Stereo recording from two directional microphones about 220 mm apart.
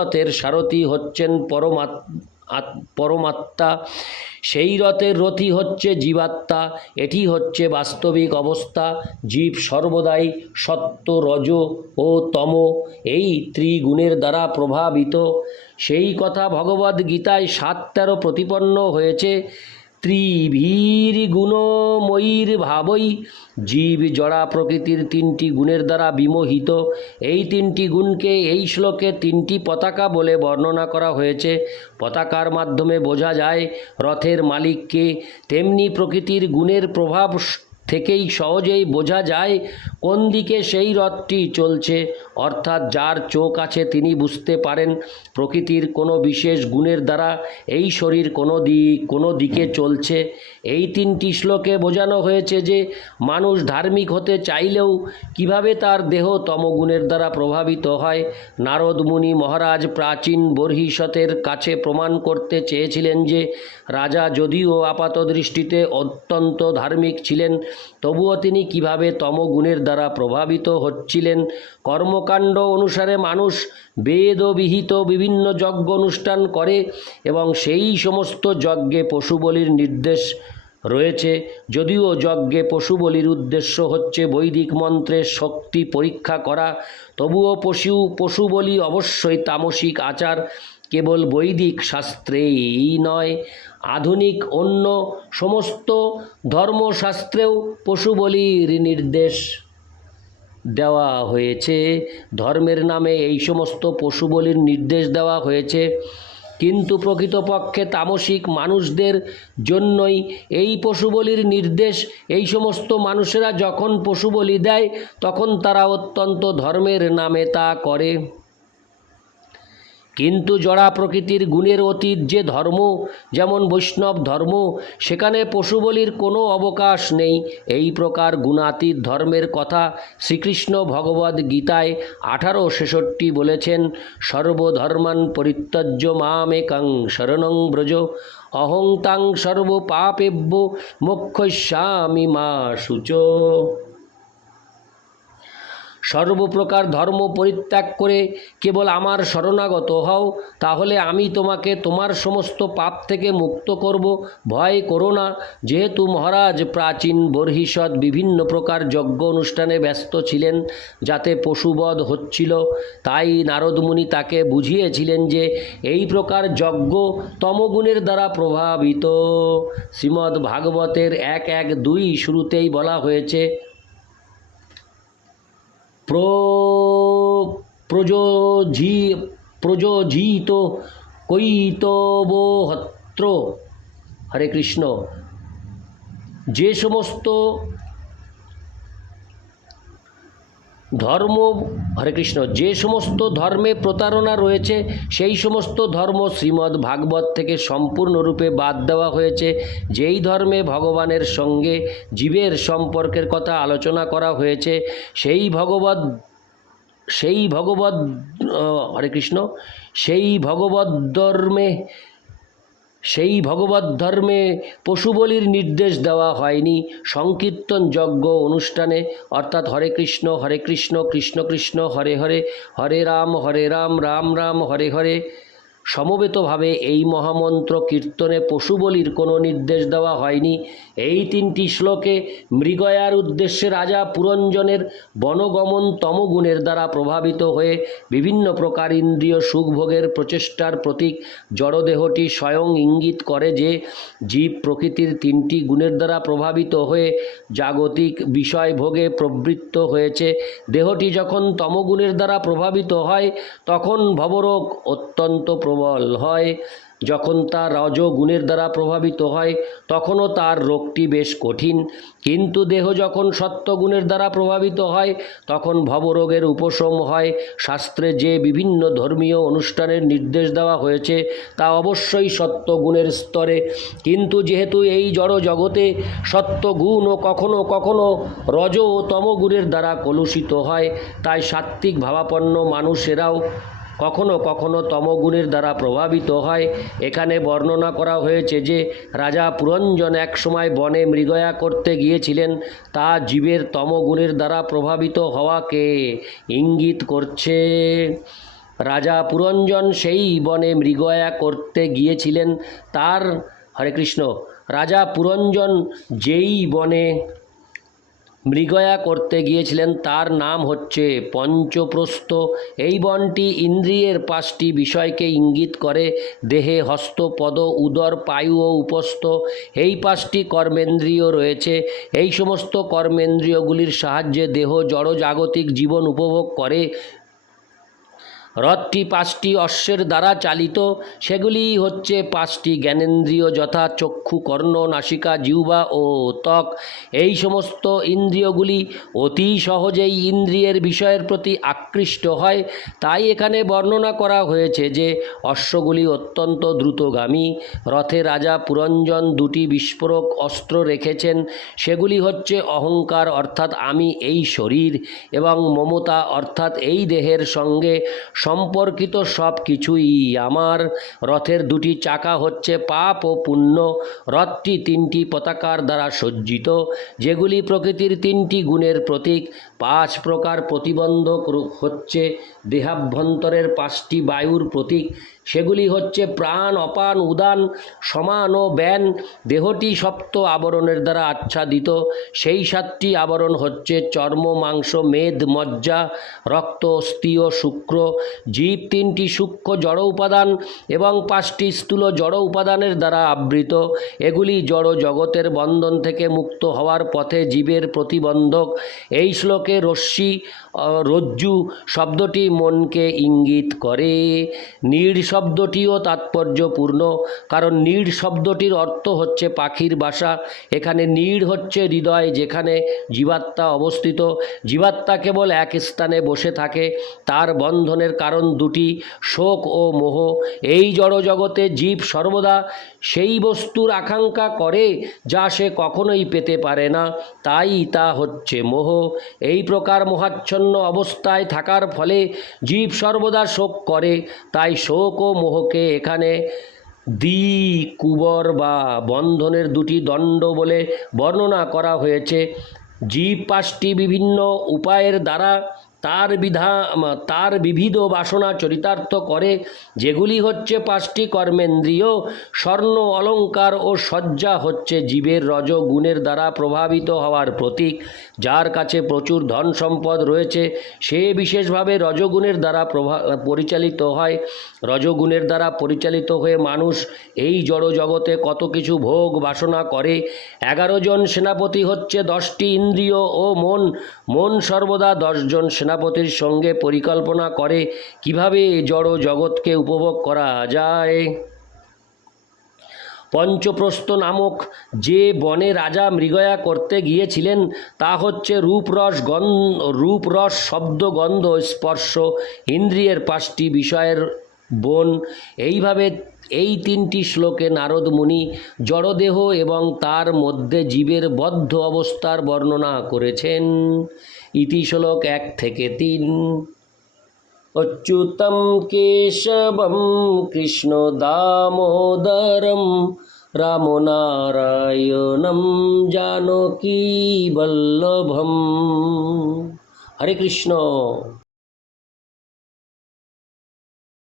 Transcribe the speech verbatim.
রথের সারথি হচ্ছেন পরমাত্মা পরমাত্মা, সেই রথের রথি হচ্ছে জীবাত্মা। এটি হচ্ছে বাস্তবিক অবস্থা। জীব সর্বদাই সত্য, রজ ও তম এই ত্রিগুণের দ্বারা প্রভাবিত। সেই কথা ভগবদ্ গীতায় সাত তেরো প্রতিপন্ন হয়েছে। ত্রিভীর গুণময়ীর ভাবই জীব জড়া প্রকৃতির তিনটি গুণের দ্বারা বিমোহিত। এই তিনটি গুণকে এই শ্লোকে তিনটি পতাকা বলে বর্ণনা করা হয়েছে। পতাকার মাধ্যমে বোঝা যায় রথের মালিককে, তেমনি প্রকৃতির গুণের প্রভাব থেকেই সহজেই বোঝা যায় কোন দিকে সেই রথটি চলছে। অর্থাৎ যার চোখ আছে তিনি বুঝতে পারেন প্রকৃতির কোনো বিশেষ গুণের দ্বারা এই শরীর কোনো দিক কোনো দিকে চলছে। এই তিনটি শ্লোকে বোঝানো হয়েছে যে মানুষ ধার্মিক হতে চাইলেও কিভাবে তার দেহ তমগুণের দ্বারা প্রভাবিত হয়। নারদ মুনি মহারাজ প্রাচীন বর্হিষ্মতের কাছে প্রমাণ করতে চেয়েছিলেন যে রাজা যদিও আপাত দৃষ্টিতে অত্যন্ত ধার্মিক ছিলেন, তবুও তিনি কিভাবে তমগুণের দ্বারা প্রভাবিত হচ্ছিলেন। কর্মকাণ্ড অনুসারে মানুষ বেদবিহিত বিভিন্ন যজ্ঞ অনুষ্ঠান করে এবং সেই সমস্ত যজ্ঞে পশু বলির নির্দেশ রয়েছে। যদিও যজ্ঞে পশু বলির উদ্দেশ্য হচ্ছে বৈদিক মন্ত্রের শক্তি পরীক্ষা করা, তবুও পশু পশু বলি অবশ্যই তামসিক আচার, কেবল বৈদিক শাস্ত্রেই নয়, আধুনিক অন্য সমস্ত ধর্মশাস্ত্রেও পশু বলির নির্দেশ দেওয়া হয়েছে। ধর্মের নামে এই সমস্ত পশু বলির নির্দেশ দেওয়া হয়েছে, কিন্তু প্রকৃতপক্ষে তামসিক মানুষদের জন্যই এই পশু বলির নির্দেশ। এই সমস্ত মানুষেরা যখন পশু বলি দেয় তখন তারা অত্যন্ত ধর্মের নামে তা করে। কিন্তু জড়া প্রকৃতির গুণের অতীত যে ধর্ম, যেমন বৈষ্ণব ধর্ম, সেখানে পশু বলির কোনো অবকাশ নেই। এই প্রকার গুণাতীত ধর্মের কথা শ্রীকৃষ্ণ ভগবদ্ গীতায় আঠারো ছেষট্টি বলেছেন। সর্বধর্মান পরিত্যজ্য মামেকং শরণং ব্রজ অহং তাং সর্বপাপেভ্য মোক্ষয়িষ্যামি মা শুচো। সর্বপ্রকার ধর্ম পরিত্যাগ করে কেবল আমার শরণাগত হও, তাহলে আমি তোমাকে তোমার সমস্ত পাপ থেকে মুক্ত করব। ভয় করো না। যেহেতু মহারাজ প্রাচীন বর্হিষ্মত বিভিন্ন প্রকার যজ্ঞ অনুষ্ঠানে ব্যস্ত ছিলেন যাতে পশুবধ হচ্ছিল, তাই নারদমুনি তাকে বুঝিয়েছিলেন যে এই প্রকার যজ্ঞ তমগুণের দ্বারা প্রভাবিত। শ্রীমদ্ ভাগবতের এক এক দুই শুরুতেই বলা হয়েছে, প্র প্রযোজি প্রযোজিত কৈতবহত্র। হরে কৃষ্ণ। যে সমস্ত ধর্ম হরে কৃষ্ণ যে সমস্ত ধর্মে প্রতারণা রয়েছে সেই সমস্ত ধর্ম শ্রীমদ্ ভাগবত থেকে সম্পূর্ণরূপে বাদ দেওয়া হয়েছে। যেই ধর্মে ভগবানের সঙ্গে জীবের সম্পর্কের কথা আলোচনা করা হয়েছে সেই ভগবত সেই ভগবত হরে কৃষ্ণ সেই ভগবত ধর্মে সেই ভগবত ধর্মে পশু বলির নির্দেশ দেওয়া হয়নি। সংকীর্তন যজ্ঞ অনুষ্ঠানে অর্থাৎ হরে কৃষ্ণ হরে কৃষ্ণ কৃষ্ণ কৃষ্ণ হরে হরে হরে রাম হরে রাম রাম রাম হরে হরে সমবেতভাবে এই মহামন্ত্র কীর্তনে পশু বলির কোনো নির্দেশ দেওয়া হয়নি। এই তিনটি শ্লোকে মৃগয়ার উদ্দেশ্যে রাজা পুরঞ্জনের বনগমন তমগুণের দ্বারা প্রভাবিত হয়ে বিভিন্ন প্রকার ইন্দ্রিয় সুখভোগের প্রচেষ্টার প্রতীক জড়দেহটি স্বয়ং ইঙ্গিত করে যে জীব প্রকৃতির তিনটি গুণের দ্বারা প্রভাবিত হয়ে জাগতিক বিষয় ভোগে প্রবৃত্ত হয়েছে। দেহটি যখন তমগুণের দ্বারা প্রভাবিত হয় তখন ভবরোগ অত্যন্ত প্রবল হয়। যখন তা রজগুণের দ্বারা প্রভাবিত হয় তখনও তার রোগটি বেশ কঠিন। কিন্তু দেহ যখন সত্ত্বগুণের দ্বারা প্রভাবিত হয় তখন ভবরোগের উপশম হয়। শাস্ত্রে যে বিভিন্ন ধর্মীয় অনুষ্ঠানের নির্দেশ দেওয়া হয়েছে তা অবশ্যই সত্ত্বগুণের স্তরে, কিন্তু যেহেতু এই জড় জগতে সত্ত্বগুণও কখনো কখনো রজ ও তমগুণের দ্বারা কলুষিত হয়, তাই সাত্ত্বিক ভাবাপন্ন মানুষেরাও কখনো কখনো তমগুণের দ্বারা প্রভাবিত হয়। এখানে বর্ণনা করা হয়েছে যে রাজা পুরঞ্জন এক সময় বনে মৃগয়া করতে গিয়েছিলেন, তা জীবের তমগুণের দ্বারা প্রভাবিত হওয়াকে ইঙ্গিত করছে। রাজা পুরঞ্জন সেই বনে মৃগয়া করতে গিয়েছিলেন তার হরে কৃষ্ণ রাজা পুরঞ্জন যেই বনে মৃগয়া করতে গিয়েছিলেন তার নাম হচ্ছে পঞ্চপ্রস্থ। এই বনটি ইন্দ্রিয়ের পাঁচটি বিষয়কে ইঙ্গিত করে, দেহে হস্ত, পদ, উদর, পায়ু ও উপস্থ। এই পাঁচটি কর্মেন্দ্রিয় রয়েছে। এই সমস্ত কর্মেন্দ্রিয়গুলির সাহায্যে দেহ জড় জাগতিক জীবন উপভোগ করে। রথটি পাঁচটি অশ্বের দ্বারা চালিত, সেগুলি হচ্ছে পাঁচটি জ্ঞানেন্দ্রিয়, যথা চক্ষু, কর্ণ, নাসিকা, জিহ্বা ও ত্বক। এই সমস্ত ইন্দ্রিয়গুলি অতি সহজেই ইন্দ্রিয়ের বিষয়ের প্রতি আকৃষ্ট হয়। তাই এখানে বর্ণনা করা হয়েছে যে অশ্বগুলি অত্যন্ত দ্রুতগামী। রথে রাজা পুরঞ্জন দুটি বিস্ফোরক অস্ত্র রেখেছেন, সেগুলি হচ্ছে অহংকার অর্থাৎ আমি এই শরীর, এবং মমতা অর্থাৎ এই দেহের সঙ্গে সম্পর্কিত সব কিছুই আমার। রথের দুটি চাকা হচ্ছে পাপ ও পুণ্য। রথটি তিনটি পতাকার দ্বারা সজ্জিত, যেগুলি প্রকৃতির তিনটি গুণের প্রতীক। পাঁচ প্রকার প্রতিবন্ধক হচ্ছে দেহাভ্যন্তরের পাঁচটি বায়ুর প্রতীক, সেগুলি হচ্ছে প্রাণ, অপান, উদান, সমান ও ব্যান। দেহটি সপ্ত আবরণের দ্বারা আচ্ছাদিত। সেই সাতটি আবরণ হচ্ছে চর্ম, মাংস, মেদ, মজ্জা, রক্ত, অস্থি ও শুক্র। জীব তিনটি সূক্ষ্ম জড় উপাদান এবং পাঁচটি স্থূল জড় উপাদানের দ্বারা আবৃত। এগুলি জড় জগতের বন্ধন থেকে মুক্ত হওয়ার পথে জীবের প্রতিবন্ধক। এই শ্লোকে রশ্মি রজ্জু শব্দটি মনকে ইঙ্গিত করে। নীড় শব্দটিও তাৎপর্যপূর্ণ, কারণ নীড় শব্দটির অর্থ হচ্ছে পাখির বাসা। এখানে নীড় হচ্ছে হৃদয়, যেখানে জীবাত্মা অবস্থিত। জীবাত্মা কেবল এক স্থানে বসে থাকে। তার বন্ধনের কারণ দুটি, শোক ও মোহ। এই জড়জগতে জীব সর্বদা সেই বস্তুর আকাঙ্ক্ষা করে যা সে কখনোই পেতে পারে না, তাই তা হচ্ছে মোহ। এই প্রকার মোহাচ্ছন্ন অবস্থায় থাকার ফলে জীব সর্বদা শোক করে। তাই শোক ও মোহকে এখানে দ্বি কুবর বা বন্ধনের দুটি দণ্ড বলে বর্ণনা করা হয়েছে। জীব পাঁচটি বিভিন্ন উপায়ের দ্বারা তার বিধা তার বিবিধ বাসনা চরিতার্থ করে, যেগুলি হচ্ছে পাঁচটি কর্মেন্দ্রিয়। স্বর্ণ, অলঙ্কার ও সজ্জা হচ্ছে জীবের রজগুণের দ্বারা প্রভাবিত হওয়ার প্রতীক। যার কাছে প্রচুর ধন সম্পদ রয়েছে সে বিশেষভাবে রজগুণের দ্বারা প্রভা পরিচালিত হয়। রজগুণের দ্বারা পরিচালিত হয়ে মানুষ এই জড় জগতে কত কিছু ভোগ বাসনা করে। এগারো জন সেনাপতি হচ্ছে দশটি ইন্দ্রিয় ও মন। মন সর্বদা দশজন সেনাপতির সঙ্গে পরিকল্পনা করে কিভাবে জড় জগৎকে উপভোগ করা যায়। পঞ্চপ্রস্থ নামক যে বনে রাজা মৃগয়া করতে গিয়েছিলেন তা হচ্ছে রূপরস গন্ধ রূপরস শব্দ, গন্ধ, স্পর্শ ইন্দ্রিয়ের পাঁচটি বিষয়ের বন। এইভাবে এই তিনটি শ্লোকে নারদ মুনি জড়দেহ এবং তার মধ্যে জীবের বদ্ধ অবস্থার বর্ণনা করেছেন। ইতি শ্লোক এক থেকে তিন। অচ্যুতম কেশবম কৃষ্ণ দামোদরম রাম নারায়ণম জানকী বল্লভম। হরে কৃষ্ণ।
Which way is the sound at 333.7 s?
50° left (ahead or behind).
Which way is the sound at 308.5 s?
50° left (ahead or behind).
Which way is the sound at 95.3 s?
40° left (ahead or behind).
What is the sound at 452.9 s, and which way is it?
A man's voice, 45° left (ahead or behind).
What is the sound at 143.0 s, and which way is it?
A man's voice, 40° left (ahead or behind).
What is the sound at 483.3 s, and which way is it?
A man's voice, 45° left (ahead or behind).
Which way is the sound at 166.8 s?
45° left (ahead or behind).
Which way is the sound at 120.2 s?
45° left (ahead or behind).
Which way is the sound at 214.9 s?
45° left (ahead or behind).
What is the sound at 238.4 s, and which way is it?
A man's voice, 45° left (ahead or behind).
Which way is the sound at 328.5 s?
50° left (ahead or behind).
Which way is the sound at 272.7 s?
20° left (ahead or behind).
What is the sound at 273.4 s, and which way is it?
Speech, 35° left (ahead or behind).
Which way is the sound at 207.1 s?
50° left (ahead or behind).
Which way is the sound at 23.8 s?
45° left (ahead or behind).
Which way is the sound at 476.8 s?
50° left (ahead or behind).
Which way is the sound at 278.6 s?
40° left (ahead or behind).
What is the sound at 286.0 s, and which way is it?
A man's voice, 50° left (ahead or behind).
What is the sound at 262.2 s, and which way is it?
A man's voice, 50° left (ahead or behind).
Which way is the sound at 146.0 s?
45° left (ahead or behind).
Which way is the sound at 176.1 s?
45° left (ahead or behind).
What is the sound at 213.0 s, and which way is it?
A man's voice, 45° left (ahead or behind).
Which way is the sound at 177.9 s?
45° left (ahead or behind).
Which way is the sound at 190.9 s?
45° left (ahead or behind).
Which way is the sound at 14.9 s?
45° left (ahead or behind).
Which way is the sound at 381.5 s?
50° left (ahead or behind).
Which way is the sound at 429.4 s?
50° left (ahead or behind).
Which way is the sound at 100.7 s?
45° left (ahead or behind).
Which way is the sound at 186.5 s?
45° left (ahead or behind).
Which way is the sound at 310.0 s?
50° left (ahead or behind).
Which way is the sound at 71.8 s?
45° left (ahead or behind).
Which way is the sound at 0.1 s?
40° left (ahead or behind).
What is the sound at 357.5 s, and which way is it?
A man's voice, 45° left (ahead or behind).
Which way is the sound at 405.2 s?
45° left (ahead or behind).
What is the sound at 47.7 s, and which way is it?
A man's voice, 50° left (ahead or behind).